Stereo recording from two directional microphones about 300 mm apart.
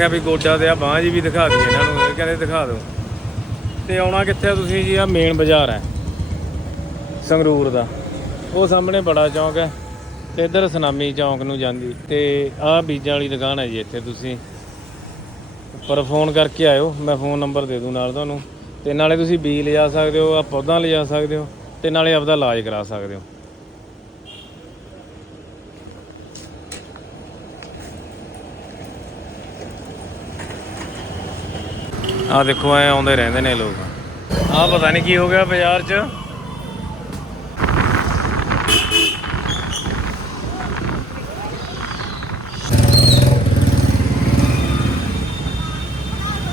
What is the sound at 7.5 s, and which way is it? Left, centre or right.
Speech, left.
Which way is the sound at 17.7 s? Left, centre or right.
Left.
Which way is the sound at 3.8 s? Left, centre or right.
Centre.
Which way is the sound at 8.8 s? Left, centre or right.
Centre.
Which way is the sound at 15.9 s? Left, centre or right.
Centre.